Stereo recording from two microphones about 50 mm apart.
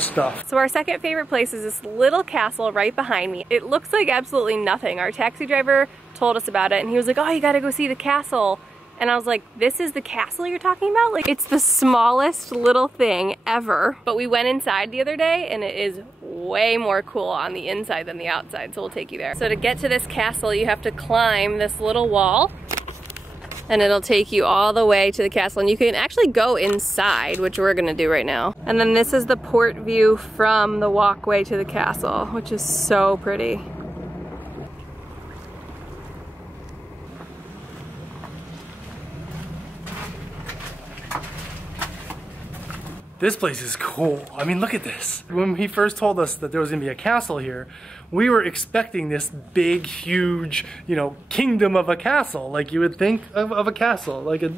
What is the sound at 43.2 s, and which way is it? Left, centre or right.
Speech, centre.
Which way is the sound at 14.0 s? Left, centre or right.
Centre.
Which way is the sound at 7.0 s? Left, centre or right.
Centre.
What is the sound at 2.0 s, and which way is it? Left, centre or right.
Speech, centre.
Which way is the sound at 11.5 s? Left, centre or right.
Centre.